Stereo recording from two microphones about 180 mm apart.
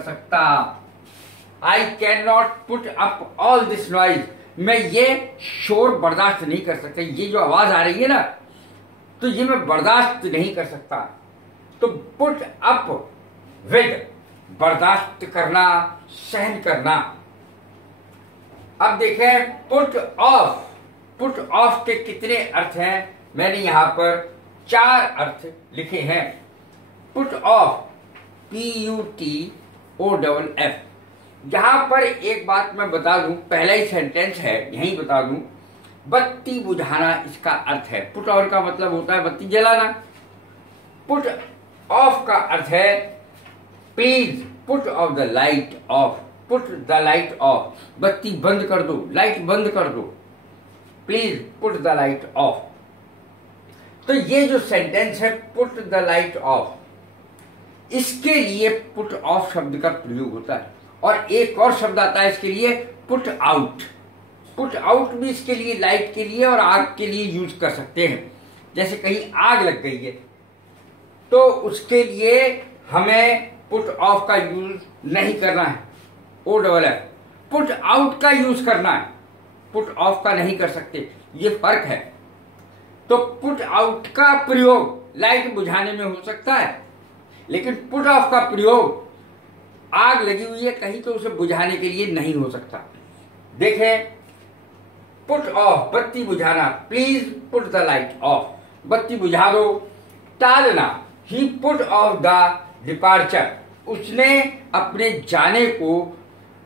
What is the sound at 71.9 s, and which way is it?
Speech, 25° left (ahead or behind).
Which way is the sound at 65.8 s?
30° left (ahead or behind).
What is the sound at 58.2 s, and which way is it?
A man's voice, 30° left (ahead or behind).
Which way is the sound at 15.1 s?
35° left (ahead or behind).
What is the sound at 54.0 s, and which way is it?
Speech, 20° left (ahead or behind).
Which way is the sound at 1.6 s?
30° left (ahead or behind).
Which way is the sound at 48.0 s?
30° left (ahead or behind).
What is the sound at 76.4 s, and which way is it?
A man's voice, 30° left (ahead or behind).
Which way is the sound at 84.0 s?
25° left (ahead or behind).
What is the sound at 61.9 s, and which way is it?
A man's voice, 30° left (ahead or behind).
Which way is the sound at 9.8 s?
25° left (ahead or behind).